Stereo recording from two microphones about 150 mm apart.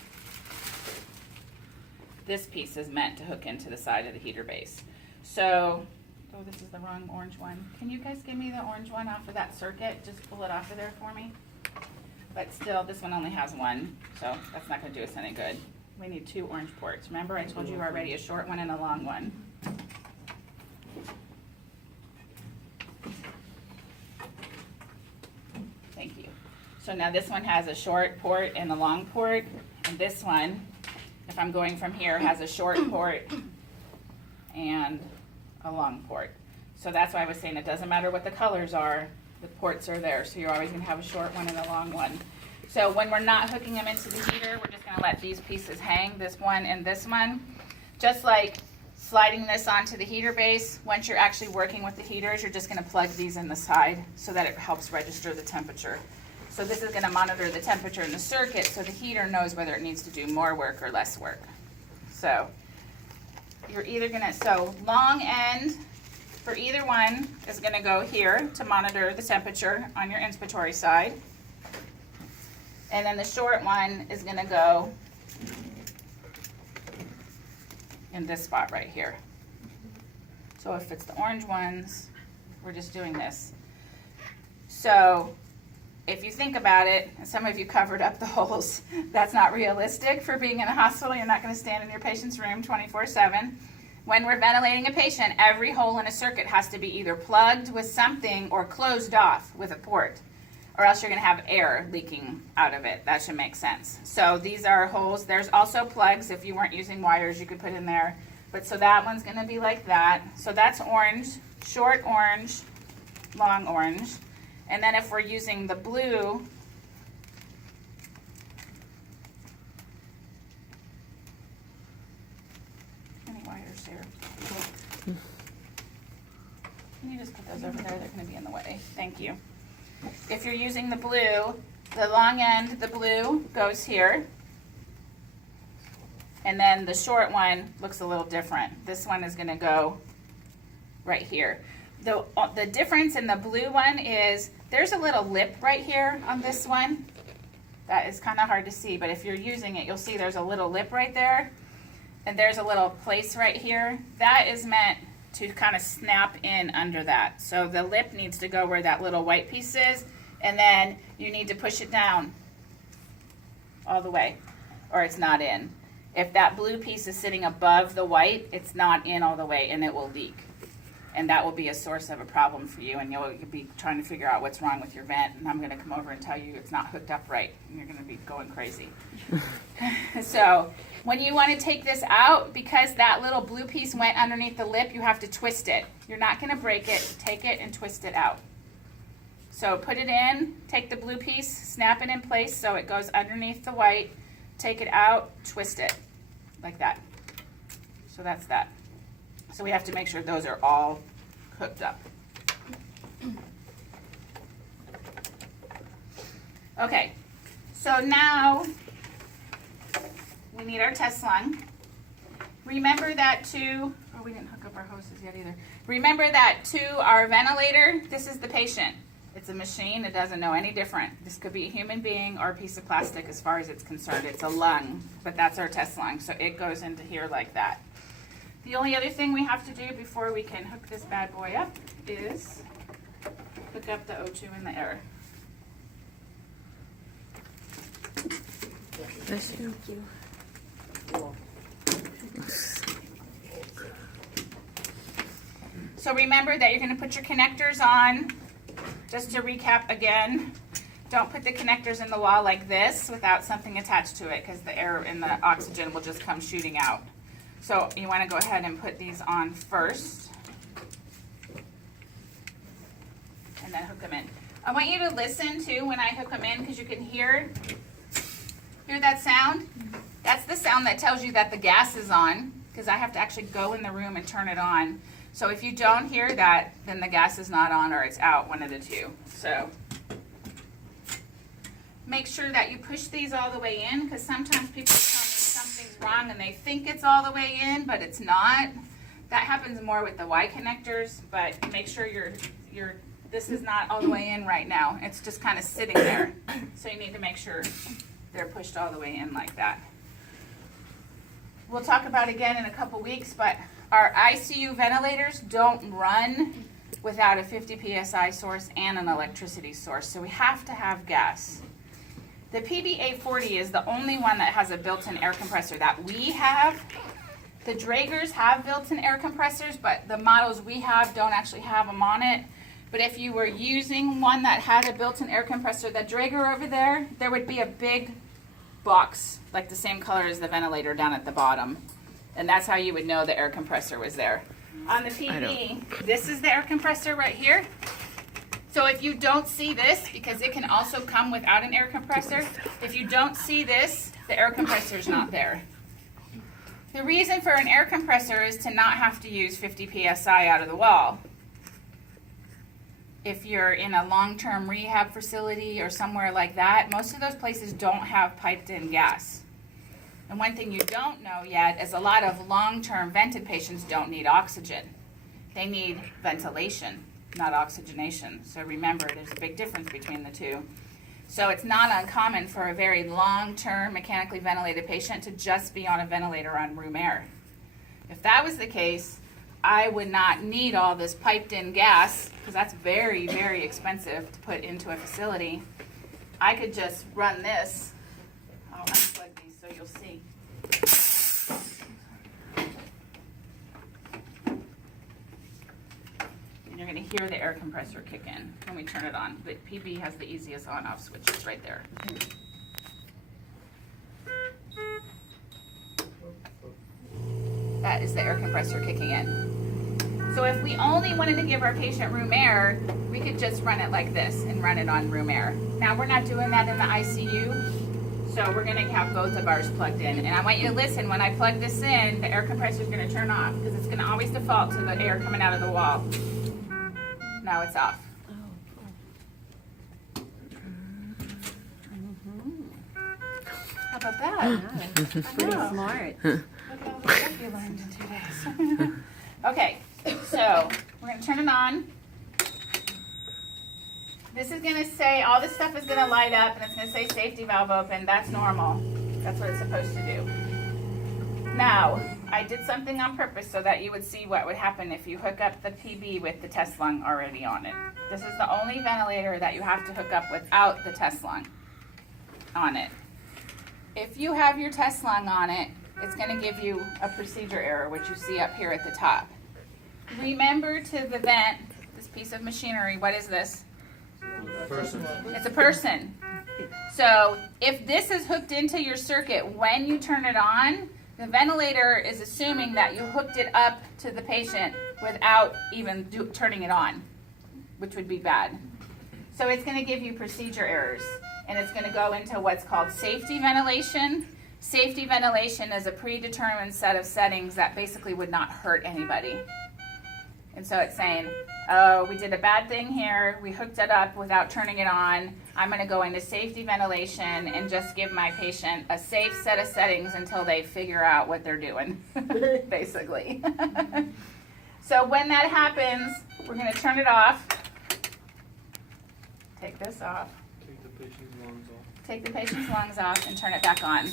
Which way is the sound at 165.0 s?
20° left (ahead or behind).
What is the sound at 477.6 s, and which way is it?
A woman's voice, 30° left (ahead or behind).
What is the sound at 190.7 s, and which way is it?
A woman's voice, 20° left (ahead or behind).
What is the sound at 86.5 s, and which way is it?
A woman's voice, 20° left (ahead or behind).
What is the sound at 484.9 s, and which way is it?
A woman's voice, 25° left (ahead or behind).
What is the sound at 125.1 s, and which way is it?
Speech, 25° left (ahead or behind).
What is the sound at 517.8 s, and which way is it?
Mechanisms, 5° right (ahead or behind).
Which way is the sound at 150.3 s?
20° left (ahead or behind).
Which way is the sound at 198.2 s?
20° left (ahead or behind).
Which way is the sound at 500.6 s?
20° left (ahead or behind).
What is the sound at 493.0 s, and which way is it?
A woman's voice, 30° left (ahead or behind).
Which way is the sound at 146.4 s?
25° left (ahead or behind).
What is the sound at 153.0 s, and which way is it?
A woman's voice, 25° left (ahead or behind).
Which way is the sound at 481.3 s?
30° left (ahead or behind).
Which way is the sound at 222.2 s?
20° left (ahead or behind).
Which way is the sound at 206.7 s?
20° left (ahead or behind).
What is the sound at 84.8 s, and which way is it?
A woman's voice, 20° left (ahead or behind).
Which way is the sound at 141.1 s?
25° left (ahead or behind).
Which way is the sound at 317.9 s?
25° left (ahead or behind).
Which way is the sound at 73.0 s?
25° left (ahead or behind).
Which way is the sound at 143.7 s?
25° left (ahead or behind).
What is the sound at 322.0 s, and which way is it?
A woman's voice, 25° left (ahead or behind).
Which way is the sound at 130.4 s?
20° left (ahead or behind).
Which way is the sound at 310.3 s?
20° left (ahead or behind).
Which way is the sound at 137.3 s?
20° left (ahead or behind).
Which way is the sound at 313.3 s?
25° left (ahead or behind).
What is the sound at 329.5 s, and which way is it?
A woman's voice, 35° left (ahead or behind).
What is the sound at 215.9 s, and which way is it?
A woman's voice, 25° left (ahead or behind).